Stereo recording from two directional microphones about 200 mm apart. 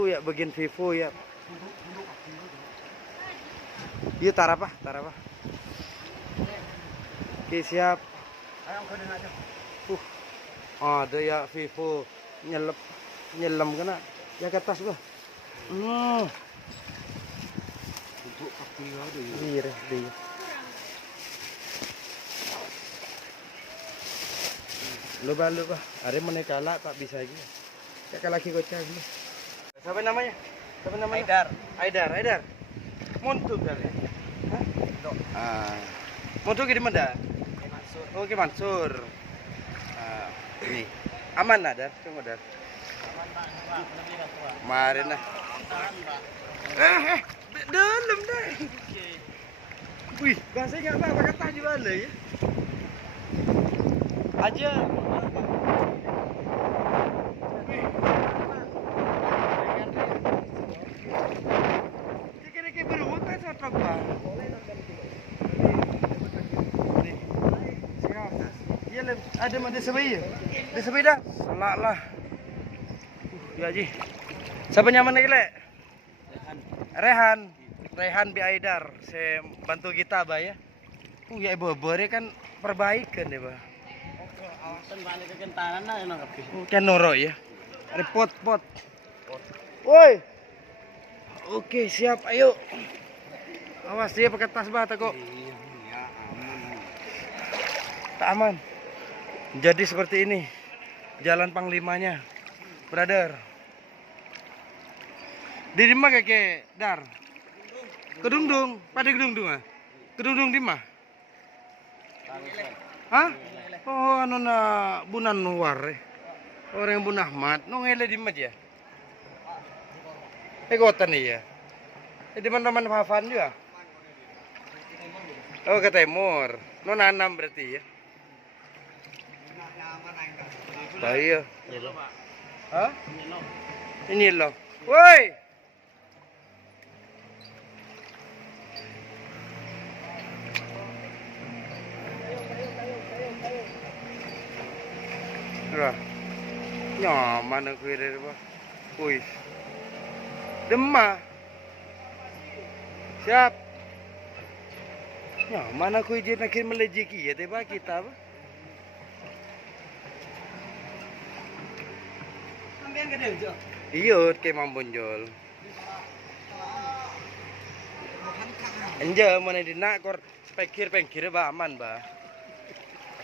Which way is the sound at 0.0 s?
10° left (ahead or behind).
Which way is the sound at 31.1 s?
20° left (ahead or behind).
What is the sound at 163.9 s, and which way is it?
Speech, 10° left (ahead or behind).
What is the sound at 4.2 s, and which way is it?
Speech, 15° left (ahead or behind).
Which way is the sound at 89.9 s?
40° left (ahead or behind).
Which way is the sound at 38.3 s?
5° left (ahead or behind).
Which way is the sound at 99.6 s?
Centre (ahead or behind).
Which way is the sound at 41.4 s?
10° left (ahead or behind).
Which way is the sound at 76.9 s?
15° left (ahead or behind).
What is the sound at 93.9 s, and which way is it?
A man's voice, 10° left (ahead or behind).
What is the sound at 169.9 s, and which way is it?
Speech, 20° left (ahead or behind).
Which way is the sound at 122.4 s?
10° left (ahead or behind).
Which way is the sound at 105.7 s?
10° left (ahead or behind).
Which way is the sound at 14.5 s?
25° left (ahead or behind).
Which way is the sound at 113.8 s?
10° left (ahead or behind).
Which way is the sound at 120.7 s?
20° left (ahead or behind).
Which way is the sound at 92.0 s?
10° left (ahead or behind).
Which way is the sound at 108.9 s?
15° left (ahead or behind).